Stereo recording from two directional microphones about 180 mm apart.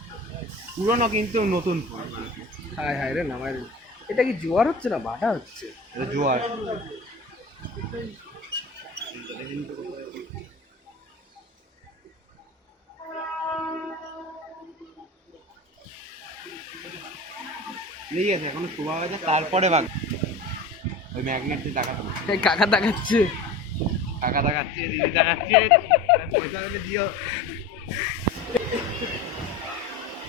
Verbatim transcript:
পুরনো কিন্তু নতুন ফুল। হায় হায় রে নামাই, এটা কি জোয়ার হচ্ছে না বাটা হচ্ছে? এটা জোয়ার। এই আছে এখনো শোভা হয়েছে, তারপরে বাঘ ওই ম্যাগনেটটি দেখাতো। কাকা দেখাচ্ছে, কাকা দেখাচ্ছে, দিদি দেখাচ্ছে, পয়সা হলে দিও।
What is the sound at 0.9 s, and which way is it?
Speech, 50° right (ahead or behind).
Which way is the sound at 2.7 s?
5° right (ahead or behind).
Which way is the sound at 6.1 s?
45° right (ahead or behind).